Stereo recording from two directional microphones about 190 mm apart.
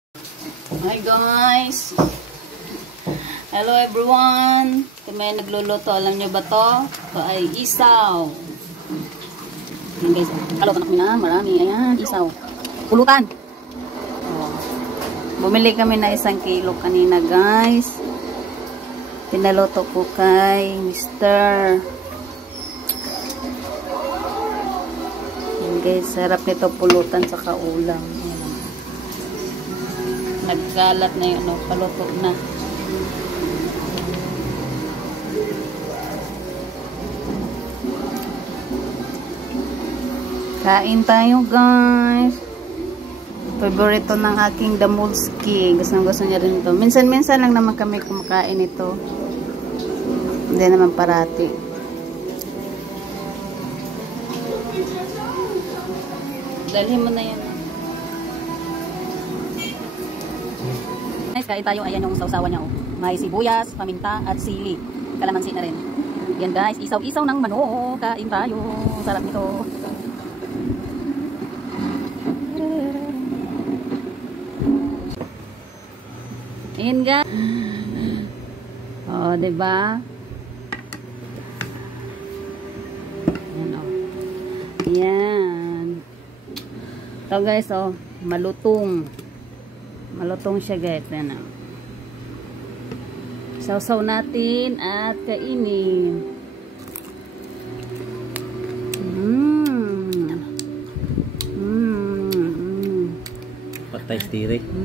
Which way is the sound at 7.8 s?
35° right (ahead or behind).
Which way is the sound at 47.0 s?
10° right (ahead or behind).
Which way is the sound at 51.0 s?
20° right (ahead or behind).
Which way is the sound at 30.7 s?
30° right (ahead or behind).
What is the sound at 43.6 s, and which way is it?
Speech, 15° right (ahead or behind).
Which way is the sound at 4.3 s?
35° right (ahead or behind).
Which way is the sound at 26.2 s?
10° right (ahead or behind).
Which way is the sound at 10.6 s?
25° right (ahead or behind).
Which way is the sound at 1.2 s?
40° right (ahead or behind).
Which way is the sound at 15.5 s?
10° right (ahead or behind).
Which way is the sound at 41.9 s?
10° right (ahead or behind).